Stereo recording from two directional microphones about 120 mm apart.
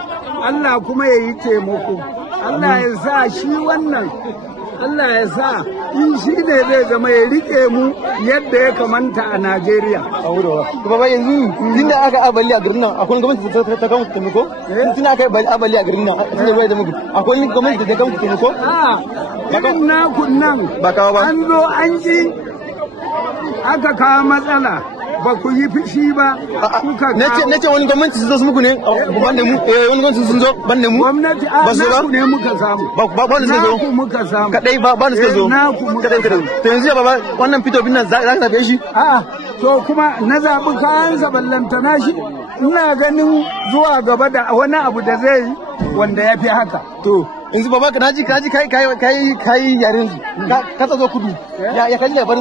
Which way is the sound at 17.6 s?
30° left (ahead or behind).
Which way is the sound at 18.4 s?
45° left (ahead or behind).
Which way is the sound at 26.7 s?
20° left (ahead or behind).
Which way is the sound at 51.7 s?
40° left (ahead or behind).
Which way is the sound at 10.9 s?
20° left (ahead or behind).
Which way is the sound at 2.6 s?
30° left (ahead or behind).